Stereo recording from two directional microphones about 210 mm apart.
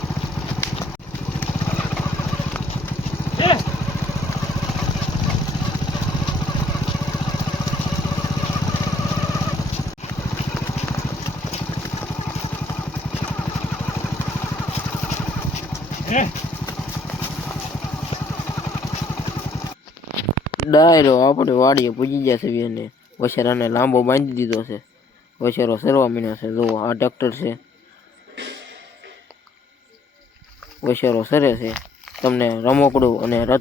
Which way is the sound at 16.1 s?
35° left (ahead or behind).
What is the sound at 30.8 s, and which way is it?
Speech, 10° left (ahead or behind).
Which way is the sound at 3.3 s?
25° left (ahead or behind).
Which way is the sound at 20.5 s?
20° left (ahead or behind).